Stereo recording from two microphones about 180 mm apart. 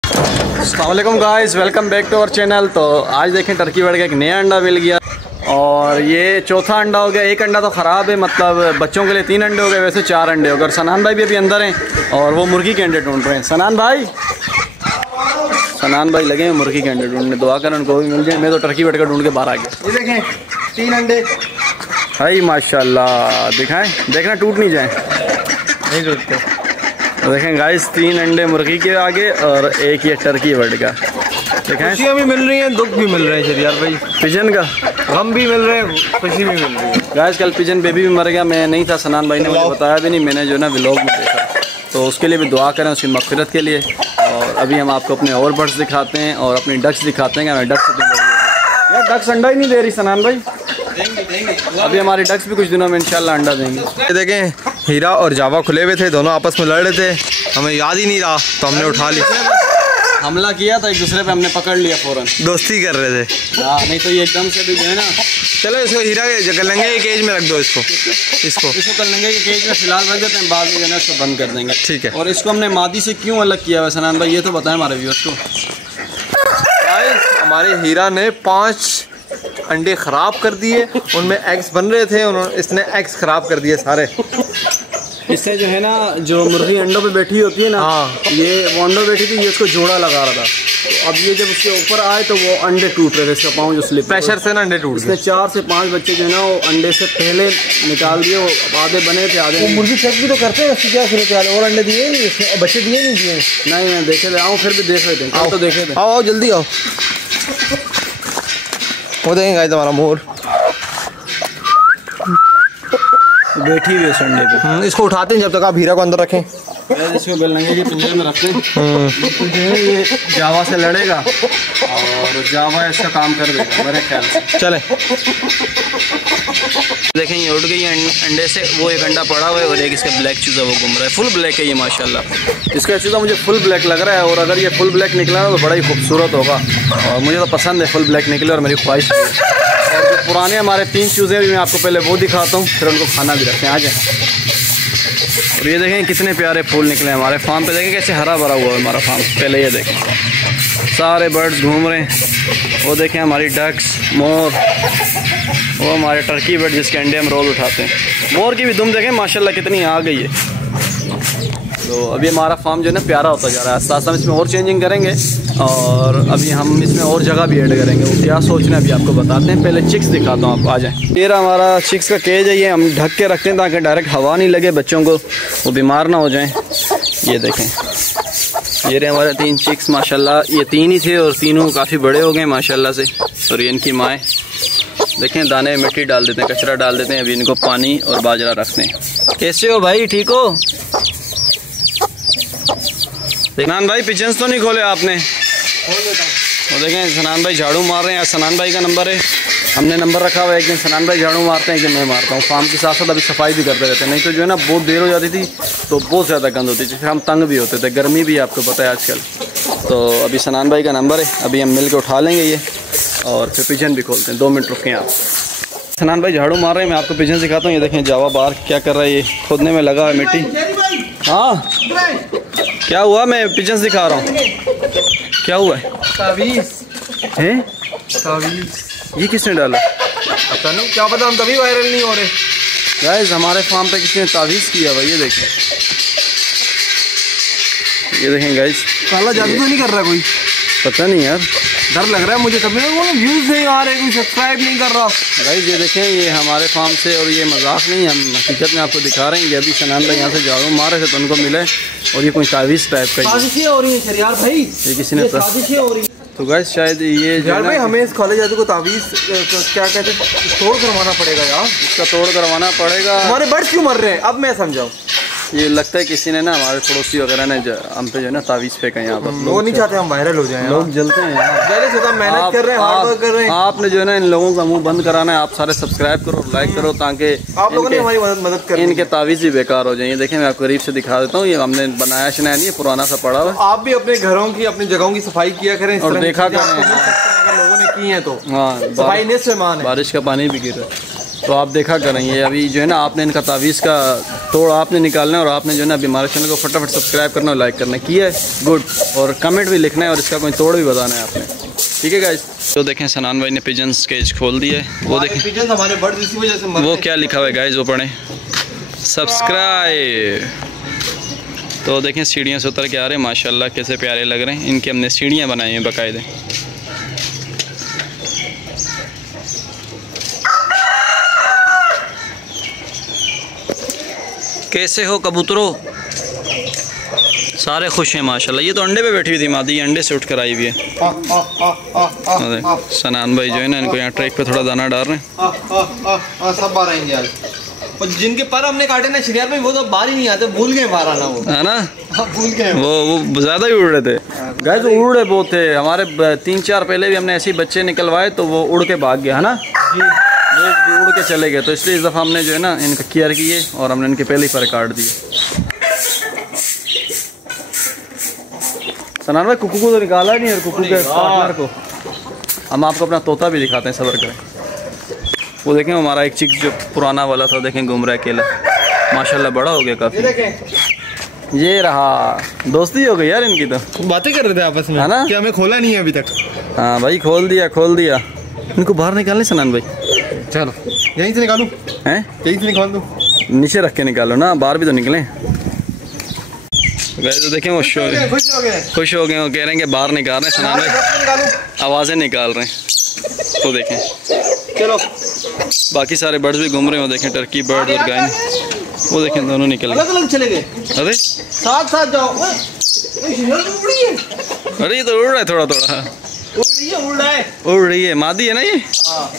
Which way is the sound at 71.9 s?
10° right (ahead or behind).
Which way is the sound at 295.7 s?
Centre (ahead or behind).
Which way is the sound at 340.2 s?
25° right (ahead or behind).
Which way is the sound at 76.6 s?
40° right (ahead or behind).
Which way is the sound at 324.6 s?
5° right (ahead or behind).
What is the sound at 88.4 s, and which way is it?
Speech, 20° right (ahead or behind).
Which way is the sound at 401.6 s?
Centre (ahead or behind).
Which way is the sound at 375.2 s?
60° right (ahead or behind).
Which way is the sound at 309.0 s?
10° right (ahead or behind).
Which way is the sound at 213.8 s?
10° right (ahead or behind).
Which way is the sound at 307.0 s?
5° right (ahead or behind).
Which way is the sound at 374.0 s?
45° right (ahead or behind).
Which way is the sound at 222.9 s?
Centre (ahead or behind).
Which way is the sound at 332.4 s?
5° right (ahead or behind).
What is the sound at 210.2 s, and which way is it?
Speech, centre (ahead or behind).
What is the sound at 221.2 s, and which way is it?
Speech, 25° right (ahead or behind).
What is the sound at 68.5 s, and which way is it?
Speech, 5° right (ahead or behind).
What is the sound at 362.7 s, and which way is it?
Speech, 5° right (ahead or behind).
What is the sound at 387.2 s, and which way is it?
A man's voice, 5° right (ahead or behind).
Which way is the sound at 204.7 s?
5° right (ahead or behind).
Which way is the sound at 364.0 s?
5° right (ahead or behind).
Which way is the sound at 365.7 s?
Centre (ahead or behind).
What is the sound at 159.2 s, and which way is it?
Speech, 10° right (ahead or behind).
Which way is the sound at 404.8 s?
Centre (ahead or behind).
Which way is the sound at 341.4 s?
5° right (ahead or behind).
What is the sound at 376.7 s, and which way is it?
Speech, 20° right (ahead or behind).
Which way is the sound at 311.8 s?
5° right (ahead or behind).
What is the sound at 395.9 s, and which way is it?
A man's voice, 5° right (ahead or behind).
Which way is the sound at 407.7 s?
15° right (ahead or behind).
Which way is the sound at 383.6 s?
15° right (ahead or behind).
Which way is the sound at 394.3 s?
60° right (ahead or behind).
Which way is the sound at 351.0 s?
Centre (ahead or behind).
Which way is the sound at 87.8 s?
5° left (ahead or behind).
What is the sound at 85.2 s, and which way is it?
Speech, 45° right (ahead or behind).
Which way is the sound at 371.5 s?
10° right (ahead or behind).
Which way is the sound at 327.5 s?
5° right (ahead or behind).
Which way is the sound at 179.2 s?
10° right (ahead or behind).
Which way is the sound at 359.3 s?
Centre (ahead or behind).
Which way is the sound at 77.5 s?
Centre (ahead or behind).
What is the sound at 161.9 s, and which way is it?
Speech, centre (ahead or behind).